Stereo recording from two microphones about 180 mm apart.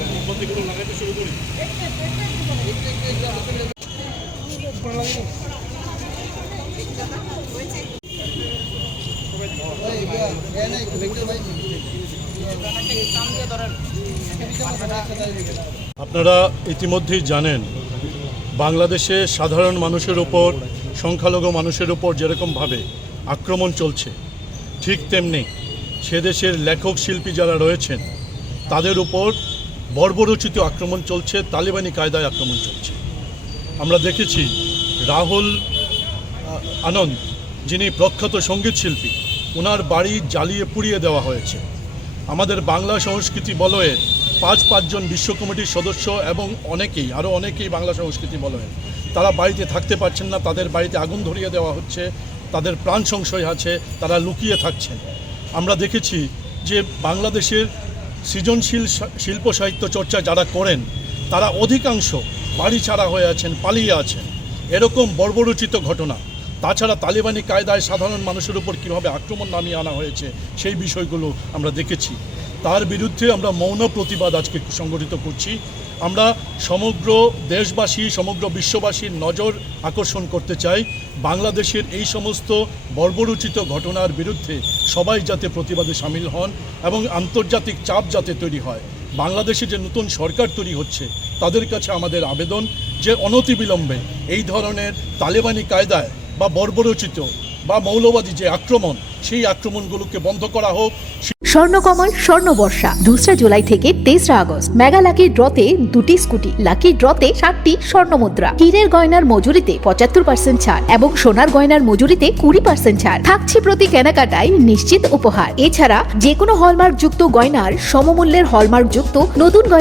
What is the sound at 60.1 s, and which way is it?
Speech, centre (ahead or behind).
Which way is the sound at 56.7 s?
Centre (ahead or behind).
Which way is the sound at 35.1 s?
5° right (ahead or behind).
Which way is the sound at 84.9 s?
Centre (ahead or behind).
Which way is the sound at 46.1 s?
5° right (ahead or behind).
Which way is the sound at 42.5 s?
5° right (ahead or behind).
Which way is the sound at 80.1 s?
Centre (ahead or behind).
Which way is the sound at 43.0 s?
25° right (ahead or behind).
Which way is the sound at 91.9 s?
Centre (ahead or behind).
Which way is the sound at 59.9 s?
25° right (ahead or behind).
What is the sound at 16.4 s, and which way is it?
Speech, 30° right (ahead or behind).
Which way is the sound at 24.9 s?
5° left (ahead or behind).